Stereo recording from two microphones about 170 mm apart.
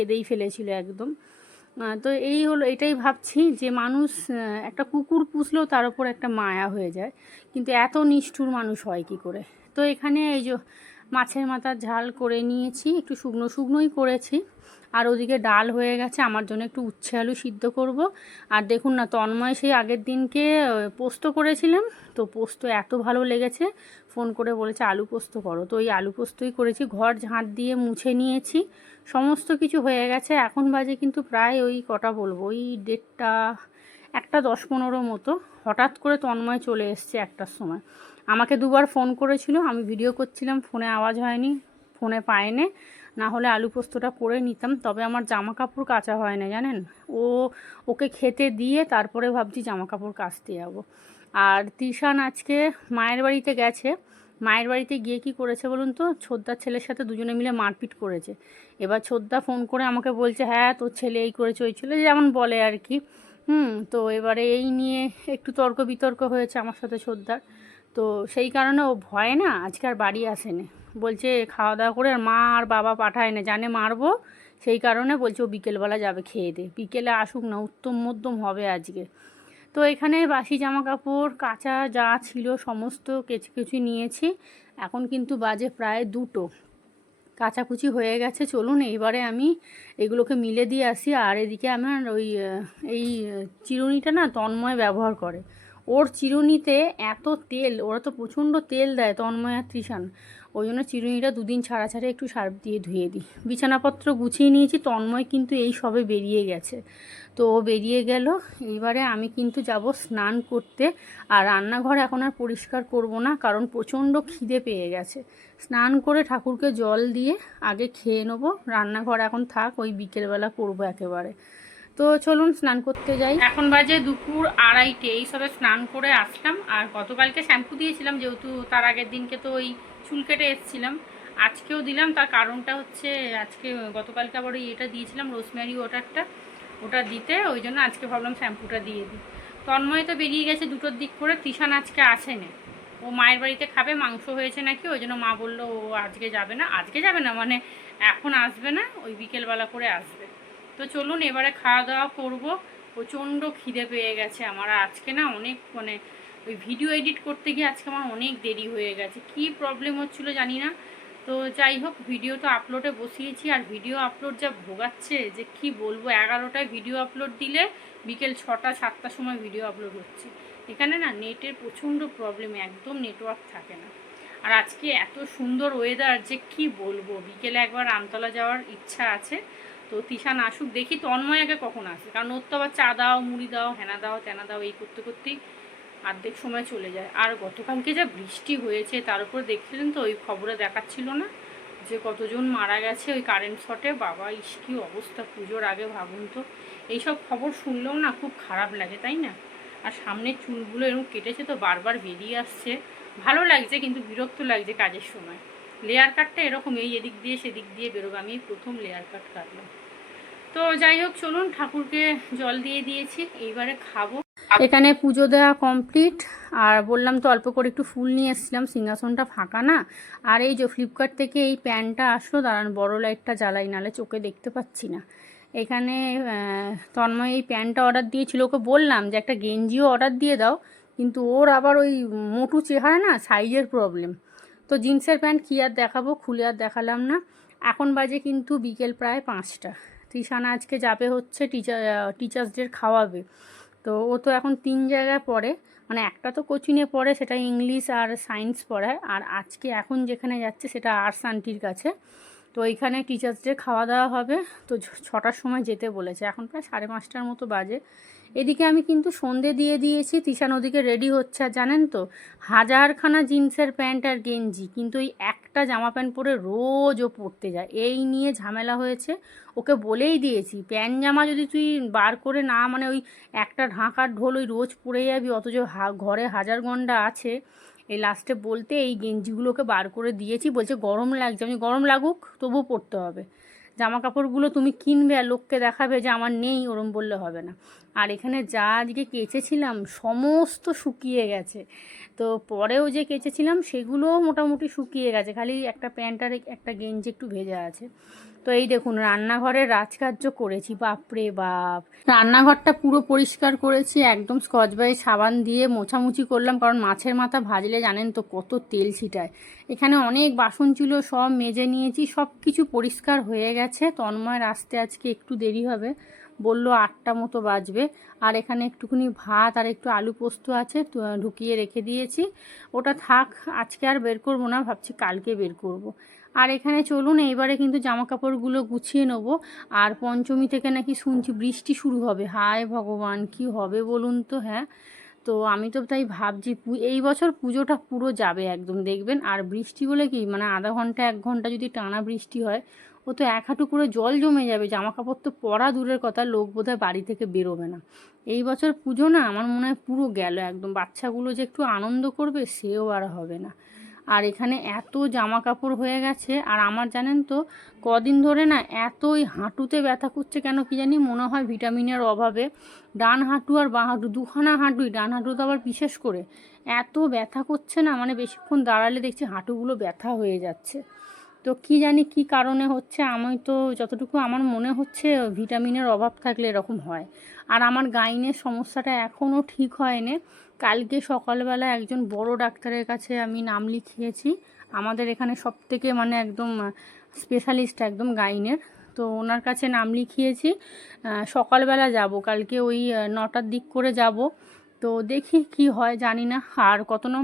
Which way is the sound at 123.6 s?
5° right (ahead or behind).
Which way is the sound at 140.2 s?
Centre (ahead or behind).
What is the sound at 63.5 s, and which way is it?
Speech, 10° right (ahead or behind).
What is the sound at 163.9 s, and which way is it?
A woman's voice, centre (ahead or behind).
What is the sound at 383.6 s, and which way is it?
A woman's voice, 10° left (ahead or behind).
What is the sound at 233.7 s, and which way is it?
A woman's voice, 20° left (ahead or behind).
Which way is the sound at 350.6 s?
10° left (ahead or behind).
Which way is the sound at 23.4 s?
5° left (ahead or behind).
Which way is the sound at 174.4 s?
Centre (ahead or behind).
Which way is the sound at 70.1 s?
10° left (ahead or behind).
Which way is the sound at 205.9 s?
Centre (ahead or behind).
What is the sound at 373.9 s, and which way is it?
A woman's voice, 10° left (ahead or behind).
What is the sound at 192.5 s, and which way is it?
Speech, centre (ahead or behind).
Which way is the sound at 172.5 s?
Centre (ahead or behind).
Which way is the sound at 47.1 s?
5° left (ahead or behind).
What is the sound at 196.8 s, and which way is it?
Speech, 5° right (ahead or behind).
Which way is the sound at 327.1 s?
10° left (ahead or behind).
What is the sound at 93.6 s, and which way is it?
Speech, 10° left (ahead or behind).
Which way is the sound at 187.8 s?
Centre (ahead or behind).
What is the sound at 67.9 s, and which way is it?
Speech, centre (ahead or behind).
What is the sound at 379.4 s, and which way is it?
A woman's voice, 10° left (ahead or behind).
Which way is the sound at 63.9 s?
Centre (ahead or behind).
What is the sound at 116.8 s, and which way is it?
Speech, 20° left (ahead or behind).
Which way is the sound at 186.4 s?
10° left (ahead or behind).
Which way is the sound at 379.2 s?
Centre (ahead or behind).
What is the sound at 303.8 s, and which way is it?
A woman's voice, 20° left (ahead or behind).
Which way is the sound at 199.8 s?
10° left (ahead or behind).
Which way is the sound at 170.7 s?
Centre (ahead or behind).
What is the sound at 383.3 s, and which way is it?
A woman's voice, 25° left (ahead or behind).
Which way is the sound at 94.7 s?
10° left (ahead or behind).